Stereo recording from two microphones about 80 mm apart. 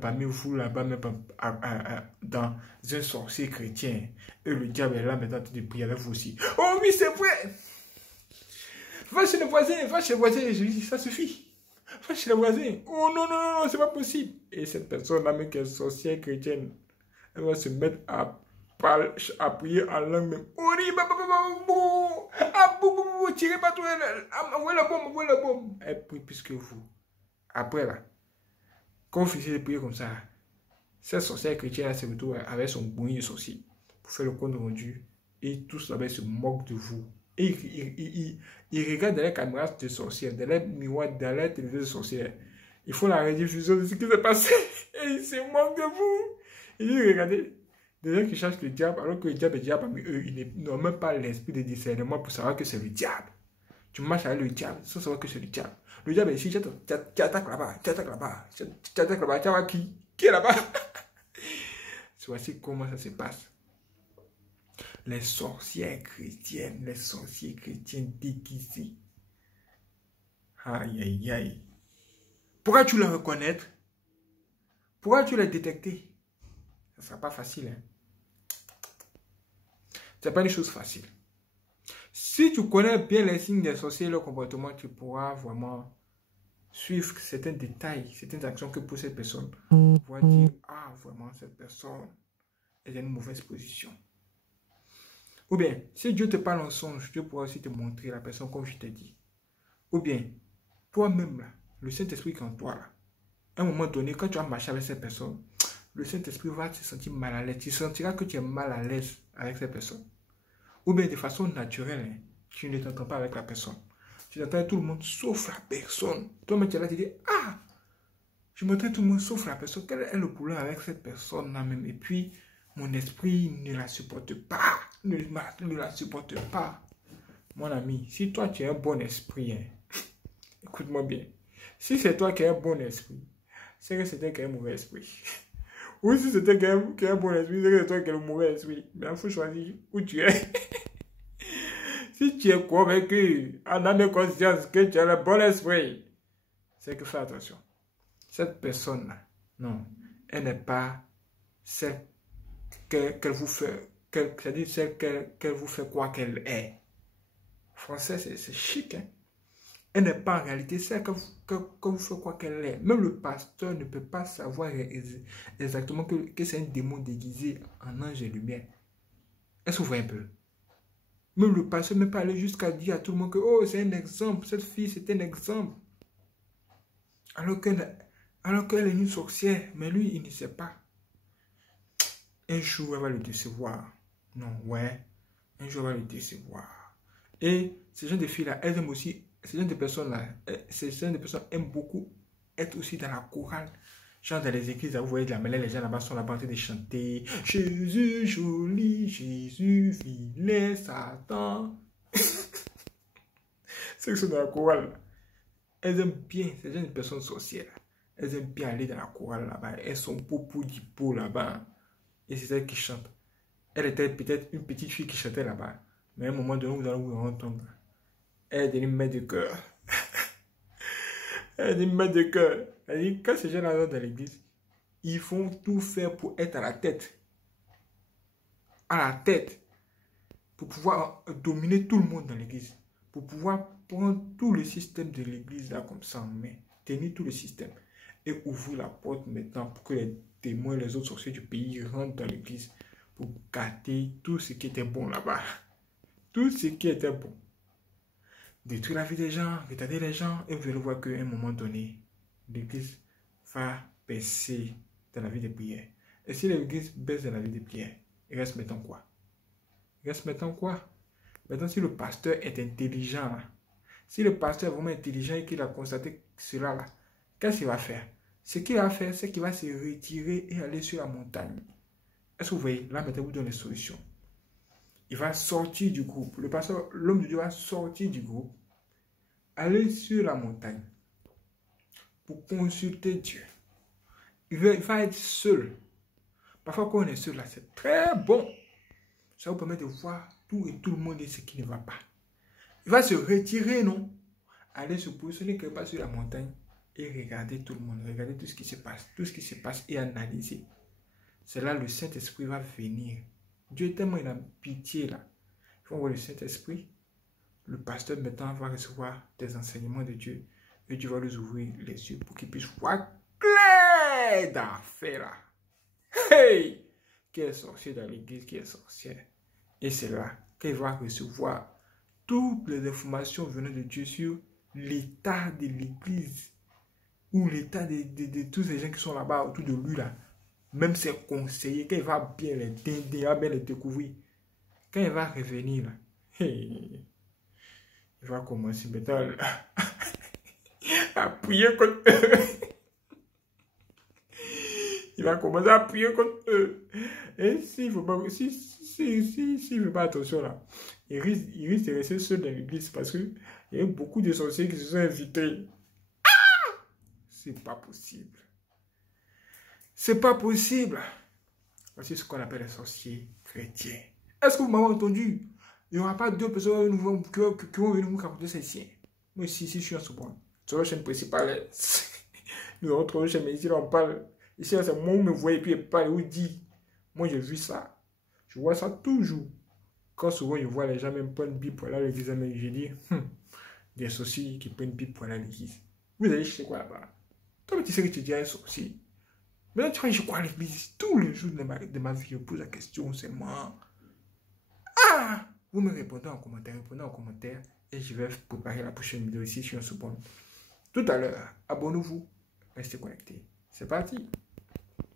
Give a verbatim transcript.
parmi vous là-bas, même dans un sorcier chrétien. Et le diable est là maintenant de prier avec vous aussi. Oh oui, c'est vrai. Va chez le voisin, va chez le voisin. Je dis, ça suffit. Va chez le voisin. Oh non, non, non, c'est pas possible. Et cette personne-là, même qui est sorcière chrétienne, elle va se mettre à, à prier en langue même. Oh oui, ah, bou, bou, bou, tirez pas tout. Envoyez la bombe, envoyez la bombe. Elle prie plus que vous. Après là, quand vous finissez de prier comme ça, cette sorcière chrétienne se retrouve avec son bouillie de sorcier pour faire le compte rendu et tous là-bas se moquent de vous. Et ils il, il, il, il regardent dans les caméras de sorcières, dans les miroirs, dans les télévisions de sorcières. Il faut la rediffusion de ce qui s'est passé et ils se moquent de vous. Ils disent, regardez, des gens qui cherchent le diable alors que le diable est déjà parmi eux, ils n'ont même pas l'esprit de discernement pour savoir que c'est le diable. Tu marches avec le diable sans savoir que c'est le diable. Le diable est ici, tu attaques là-bas, tu attaques là-bas, tu attaques là-bas, tu vois qui, qui est là-bas. Voici comment ça se passe. Les sorcières chrétiennes, les sorciers chrétiens déguisés. Aïe, aïe, aïe. Pourquoi tu les reconnaître? Pourquoi tu les détecter? Ça ne sera pas facile. Hein? Ce n'est pas une chose facile. Si tu connais bien les signes des sorciers et leur comportement, tu pourras vraiment suivre certains détails, certaines actions que pour cette personne, pour dire, ah, vraiment, cette personne est dans une mauvaise position. Ou bien, si Dieu te parle en songe, Dieu pourra aussi te montrer la personne comme je t'ai dit. Ou bien, toi-même, là, le Saint-Esprit qui est en toi, là, à un moment donné, quand tu vas marcher avec cette personne, le Saint-Esprit va te sentir mal à l'aise. Tu sentiras que tu es mal à l'aise avec cette personne. Ou bien de façon naturelle, hein, tu ne t'entends pas avec la personne. Tu t'entends avec tout le monde sauf la personne. Toi-même, tu vas te dire, ah, je m'entends tout le monde sauf la personne. Quel est le problème avec cette personne-là même? Et puis, mon esprit ne la supporte pas. Ne, ne la supporte pas. Mon ami, si toi, tu as un bon esprit, hein, écoute-moi bien. Si c'est toi qui as un bon esprit, c'est que c'était qu'un mauvais esprit. Ou si c'était qu'un qu un bon esprit, c'est que c'est toi qui as le mauvais esprit. Mais il faut choisir où tu es. Si tu es convaincu, en âme et conscience, que tu as le bon esprit, c'est que fais attention. Cette personne-là, non, elle n'est pas celle qu'elle qu vous fait, c'est-à-dire celle qu'elle qu vous fait croire qu'elle est. Français, c'est chic, hein. Elle n'est pas en réalité celle que vous, que, que vous faites croire qu'elle est. Même le pasteur ne peut pas savoir exactement que, que c'est un démon déguisé en ange et lumière. Est-ce que vous voyez un peu? Même le pasteur ne peut pas aller jusqu'à dire à tout le monde que oh, c'est un exemple, cette fille c'est un exemple. Alors qu'elle alors qu'elle est une sorcière, mais lui il ne sait pas. Un jour elle va le décevoir. Non, ouais, un jour elle va le décevoir. Et ce genre de filles-là, elles aiment aussi. Ces gens de personnes-là, ces gens de personnes aiment beaucoup être aussi dans la chorale. Genre dans les églises, vous voyez de la mêlée, les gens là-bas sont là-bas en train de chanter. Jésus joli, Jésus vilain, Satan. Ceux qui sont dans la chorale, elles aiment bien, ces gens, des personnes sorcières. Elles aiment bien aller dans la chorale là-bas. Elles sont popo d'hippo là-bas. Et c'est elles qui chantent. Elle était peut-être une petite fille qui chantait là-bas. Mais à un moment donné, vous allez vous entendre. Elle est devenue maître de cœur. Elle est devenue maître de cœur. Elle dit, quand ces gens-là sont dans l'église, ils font tout faire pour être à la tête. À la tête. Pour pouvoir dominer tout le monde dans l'église. Pour pouvoir prendre tout le système de l'église là comme ça en main. Tenir tout le système. Et ouvrir la porte maintenant pour que les témoins, les autres sorciers du pays rentrent dans l'église. Pour gâter tout ce qui était bon là-bas. Tout ce qui était bon. Détruire la vie des gens, retarder les gens. Et vous allez voir qu'à un moment donné, l'église va baisser dans la vie des prières. Et si l'église baisse dans la vie des prières, il reste maintenant quoi? Il reste maintenant quoi? Maintenant, si le pasteur est intelligent, là, si le pasteur est vraiment intelligent et qu'il a constaté cela, là, qu'est-ce qu'il va faire? Ce qu'il va faire, c'est qu'il va se retirer et aller sur la montagne. Est-ce que vous voyez? Là, maintenant, vous donne les solutions. Il va sortir du groupe. Le pasteur, l'homme de Dieu va sortir du groupe, aller sur la montagne pour consulter Dieu. Il va, il va être seul. Parfois, quand on est seul, là, c'est très bon. Ça vous permet de voir tout et tout le monde et ce qui ne va pas. Il va se retirer, non? Aller se positionner quelque part sur la montagne et regarder tout le monde, regarder tout ce qui se passe, tout ce qui se passe et analyser. C'est là le Saint-Esprit va venir. Dieu est tellement, il a pitié là. Il faut voir le Saint-Esprit. Le pasteur maintenant va recevoir des enseignements de Dieu et Dieu va lui ouvrir les yeux pour qu'il puisse voir clair d'affaires là. Hey! Qui est sorcier dans l'église, qui est sorcière. Et c'est là qu'il va recevoir toutes les informations venant de Dieu sur l'état de l'église ou l'état de, de, de tous ces gens qui sont là-bas autour de lui là. Même ses conseillers, quand il va bien les dindiner, il va bien les découvrir. Quand il va revenir là, hey, il va commencer maintenant à prier contre eux. Il va commencer à prier contre eux. Et s'il ne faut pas, si, si, si, si, fait pas attention là, il risque, il risque de rester seul dans l'église parce qu'il y a beaucoup de sorciers qui se sont invités. Ah! C'est pas possible. C'est pas possible. Voici ce qu'on appelle les sorciers chrétiens. Est-ce que vous m'avez entendu? Il n'y aura pas deux personnes qui vont, qui vont, qui vont venir vous raconter ces siens. Moi ici, ici, je suis en Sorbonne. Sur la chaîne principale, nous avons trouvé chez ici, là, on parle. Ici, c'est moi, vous me voyez, puis il parle, il dit. Moi, j'ai vu ça. Je vois ça toujours. Quand souvent, je vois les gens même prendre une Bible pour aller à l'église, je dis, hum, des sorciers qui prennent une Bible pour aller à l'église. Vous allez chercher quoi là-bas? Toi, tu sais que tu dis un sorcier. Maintenant, tu vois, je crois à l'église. Tous les jours de ma, de ma vie, je pose la question seulement. Ah! Vous me répondez en commentaire, répondez en commentaire. Et je vais préparer la prochaine vidéo ici sur un Sorbonne. Tout à l'heure, abonnez-vous. Restez connectés. C'est parti.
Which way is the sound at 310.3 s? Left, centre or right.
Centre.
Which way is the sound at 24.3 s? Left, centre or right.
Left.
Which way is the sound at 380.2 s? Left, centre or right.
Left.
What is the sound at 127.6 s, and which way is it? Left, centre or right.
Speech, left.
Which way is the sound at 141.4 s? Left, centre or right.
Left.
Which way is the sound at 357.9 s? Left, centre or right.
Left.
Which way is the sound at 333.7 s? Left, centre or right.
Centre.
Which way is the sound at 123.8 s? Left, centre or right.
Left.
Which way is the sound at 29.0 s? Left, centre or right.
Left.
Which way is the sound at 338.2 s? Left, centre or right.
Centre.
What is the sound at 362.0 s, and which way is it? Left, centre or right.
Speech, left.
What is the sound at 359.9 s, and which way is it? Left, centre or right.
Speech, left.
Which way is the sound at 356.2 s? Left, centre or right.
Left.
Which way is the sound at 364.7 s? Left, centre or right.
Left.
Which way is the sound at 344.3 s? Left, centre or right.
Left.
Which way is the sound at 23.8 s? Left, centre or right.
Centre.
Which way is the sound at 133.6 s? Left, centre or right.
Left.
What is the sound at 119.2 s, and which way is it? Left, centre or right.
Speech, left.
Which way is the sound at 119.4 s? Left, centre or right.
Centre.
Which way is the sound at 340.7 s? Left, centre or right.
Left.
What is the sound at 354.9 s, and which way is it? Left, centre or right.
Speech, left.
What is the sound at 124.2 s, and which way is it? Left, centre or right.
Speech, left.